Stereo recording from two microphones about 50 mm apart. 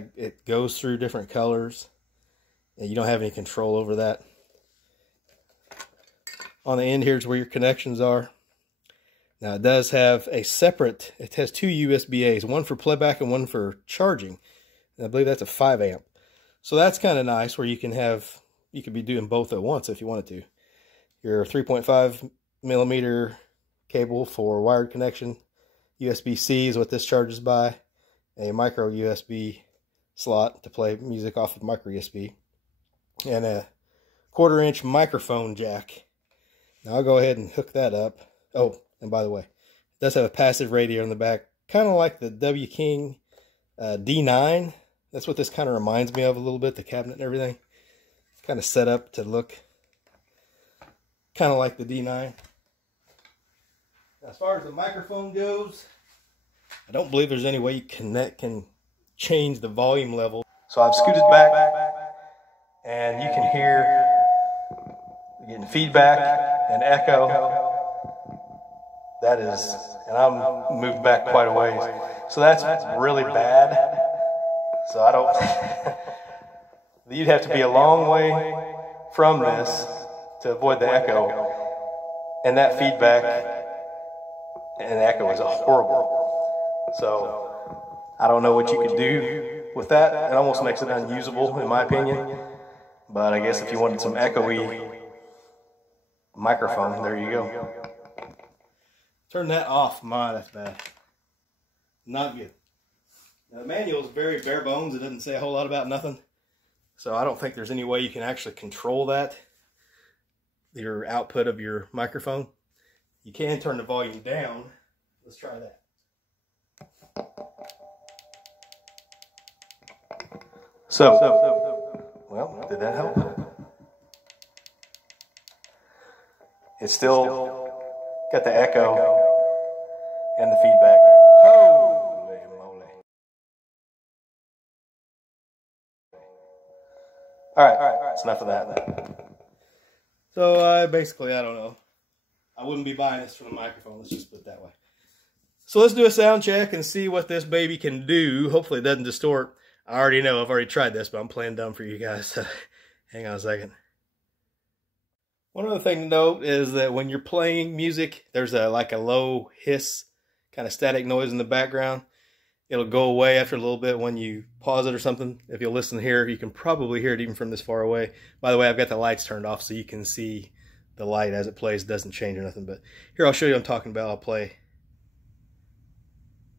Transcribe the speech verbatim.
it goes through different colors, and you don't have any control over that. On the end here is where your connections are. Now it does have a separate, it has two U S B A's, one for playback and one for charging. And I believe that's a five amp. So that's kind of nice, where you can have, you could be doing both at once if you wanted to. Your three point five millimeter cable for wired connection. U S B C is what this charges by. A micro U S B slot to play music off of micro U S B. And a quarter inch microphone jack. Now I'll go ahead and hook that up. Oh, and by the way, it does have a passive radio in the back, kind of like the W King uh, D nine. That's what this kind of reminds me of a little bit, the cabinet and everything. It's kind of set up to look kind of like the D nine. As far as the microphone goes, I don't believe there's any way you connect, can change the volume level. So I've scooted back, and you can hear getting feedback and echo. That is, and I'm moved back quite a ways. So that's really bad. So I don't, you'd have to be a long way from this to avoid the echo. And that feedback and echo is horrible. So I don't know what you could do with that. It almost makes it unusable in my opinion. But I guess if you wanted some echoey microphone, there you go. Turn that off. My, that's bad. Not good. Now, the manual is very bare bones. It doesn't say a whole lot about nothing. So I don't think there's any way you can actually control that, your output of your microphone. You can turn the volume down. Let's try that. So, well, did that help? It's still got the echo and the feedback. Holy moly. Alright, that's enough of that. So, uh, basically, I don't know. I wouldn't be buying this for the microphone, let's just put it that way. So let's do a sound check and see what this baby can do. Hopefully it doesn't distort. I already know, I've already tried this, but I'm playing dumb for you guys. So hang on a second. One other thing to note is that when you're playing music, there's a like a low hiss, kind of static noise in the background. It'll go away after a little bit when you pause it or something. If you'll listen here, you can probably hear it even from this far away. By the way, I've got the lights turned off so you can see the light as it plays. It doesn't change or nothing. But here, I'll show you what I'm talking about. I'll play.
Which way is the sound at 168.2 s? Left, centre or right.
Centre.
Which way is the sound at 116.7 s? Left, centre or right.
Left.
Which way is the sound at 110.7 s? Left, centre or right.
Centre.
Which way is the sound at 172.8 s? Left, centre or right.
Centre.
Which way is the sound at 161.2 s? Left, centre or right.
Centre.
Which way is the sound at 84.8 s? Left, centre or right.
Left.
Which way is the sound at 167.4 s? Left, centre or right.
Centre.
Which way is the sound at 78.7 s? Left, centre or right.
Left.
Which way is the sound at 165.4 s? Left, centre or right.
Right.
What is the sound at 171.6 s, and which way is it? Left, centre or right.
Speech, centre.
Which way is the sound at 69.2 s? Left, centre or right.
Left.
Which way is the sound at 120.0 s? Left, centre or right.
Left.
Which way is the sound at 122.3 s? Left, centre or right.
Left.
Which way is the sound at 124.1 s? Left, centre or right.
Centre.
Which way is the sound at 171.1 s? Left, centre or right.
Centre.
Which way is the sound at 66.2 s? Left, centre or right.
Left.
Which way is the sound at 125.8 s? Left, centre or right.
Left.